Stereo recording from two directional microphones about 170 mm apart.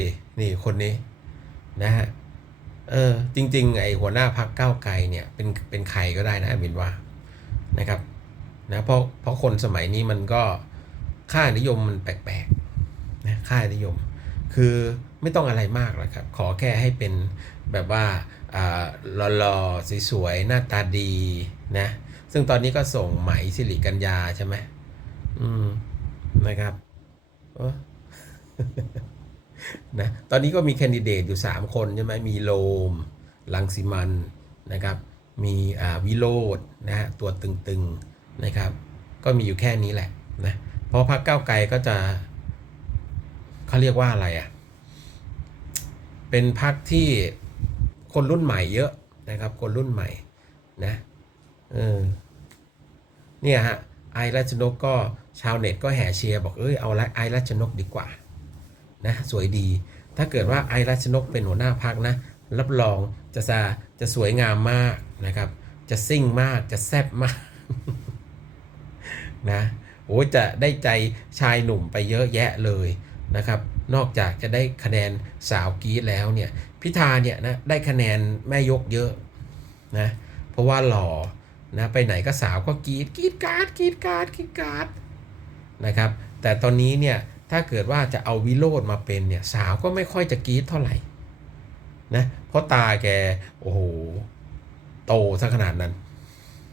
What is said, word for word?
นี่คนนี้นะฮะเออจริงๆไอ้หัวหน้าพรรคก้าวไกลเนี่ยเป็นเป็นใครก็ได้นะมินว่านะครับนะเพราะเพราะคนสมัยนี้มันก็ค่านิยมมันแปลกๆนะค่านิยมคือไม่ต้องอะไรมากหรอกครับขอแค่ให้เป็นแบบว่าอ่าหล่อๆสวยๆหน้าตาดีนะซึ่งตอนนี้ก็ส่งไหมสิริกัญญาใช่ไหมอืมนะครับนะตอนนี้ก็มีแคนดิเดตอยู่สามคนใช่ไหมมีโลมรังสิมันนะครับมีอ่าวิโรจน์นะฮะตัวตึงๆนะครับก็มีอยู่แค่นี้แหละนะเพราะพรรคก้าวไกลก็จะเขาเรียกว่าอะไรอ่ะเป็นพรรคที่คนรุ่นใหม่เยอะนะครับคนรุ่นใหม่นะเออเนี่ยฮะไอรัชนกก็ชาวเน็ตก็แห่เชียร์บอกเอ้ยเอาละไอรัชนกดีกว่านะสวยดีถ้าเกิดว่าไอรัชนกเป็นหัวหน้าพรรคนะรับรองจะจะจะสวยงามมากนะครับจะซิ่งมากจะแซ่บมากนะโอ้จะได้ใจชายหนุ่มไปเยอะแยะเลยนะครับนอกจากจะได้คะแนนสาวกรี๊ดแล้วเนี่ยพิธาเนี่ยนะได้คะแนนแม่ยกเยอะนะเพราะว่าหล่อนะไปไหนก็สาวก็กรี๊ดกรี๊ดการ์ดกรี๊ดการ์ดกรี๊ดการ์ดนะครับแต่ตอนนี้เนี่ยถ้าเกิดว่าจะเอาวิโรจน์มาเป็นเนี่ยสาวก็ไม่ค่อยจะกรี๊ดเท่าไหร่นะเพราะตาแกโอ้โหโตซะขนาดนั้น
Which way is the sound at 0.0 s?
15° left (ahead or behind).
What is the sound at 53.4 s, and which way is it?
Speech, 15° left (ahead or behind).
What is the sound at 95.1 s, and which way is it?
Speech, 15° left (ahead or behind).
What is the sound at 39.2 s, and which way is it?
Speech, 15° left (ahead or behind).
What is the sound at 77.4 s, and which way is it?
A man's voice, 15° left (ahead or behind).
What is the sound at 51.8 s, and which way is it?
Speech, 15° left (ahead or behind).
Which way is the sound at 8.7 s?
15° left (ahead or behind).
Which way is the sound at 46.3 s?
15° left (ahead or behind).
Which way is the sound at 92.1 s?
15° left (ahead or behind).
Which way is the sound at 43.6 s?
15° left (ahead or behind).